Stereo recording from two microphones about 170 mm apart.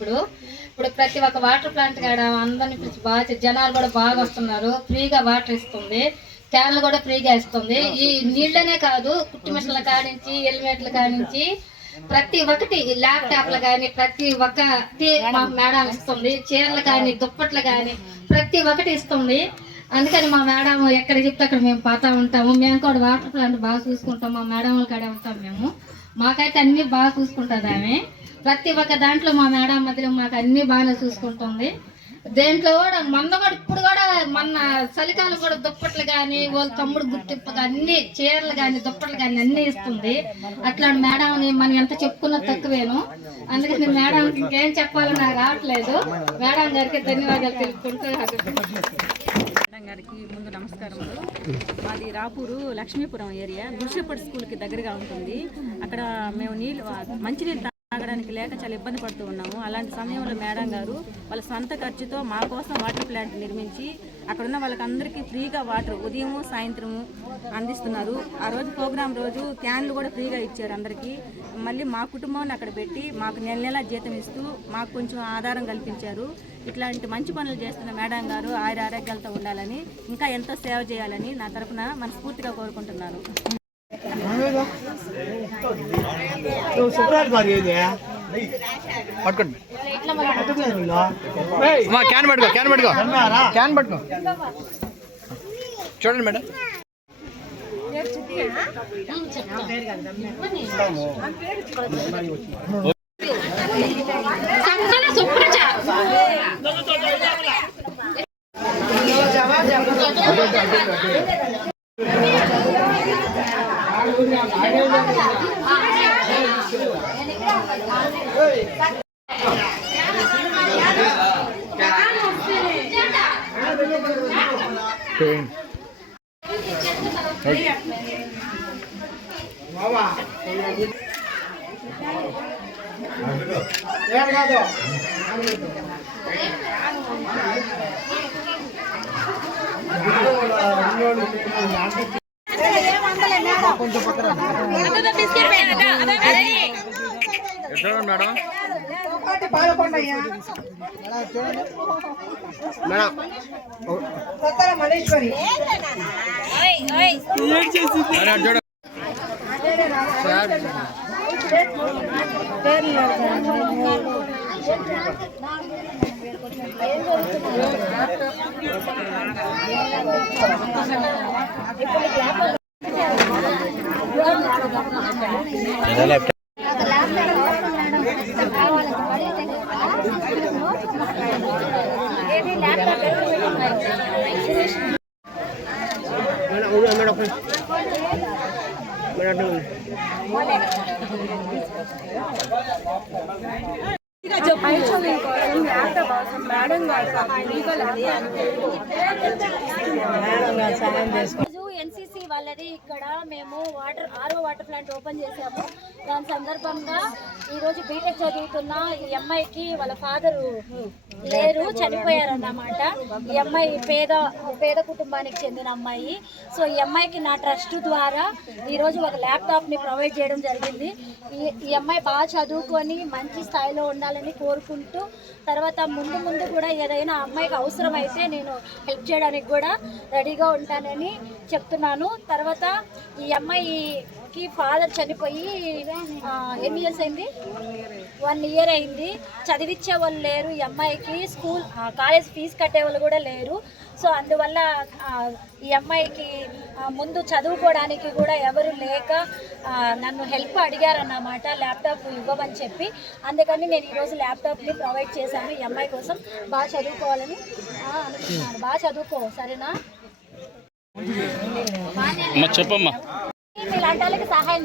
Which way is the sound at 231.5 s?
30° right (ahead or behind).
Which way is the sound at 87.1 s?
5° left (ahead or behind).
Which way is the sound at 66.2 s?
10° right (ahead or behind).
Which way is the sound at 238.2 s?
30° right (ahead or behind).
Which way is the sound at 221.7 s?
30° right (ahead or behind).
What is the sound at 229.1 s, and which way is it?
A woman's voice, 30° right (ahead or behind).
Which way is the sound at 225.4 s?
30° right (ahead or behind).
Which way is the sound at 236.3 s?
10° right (ahead or behind).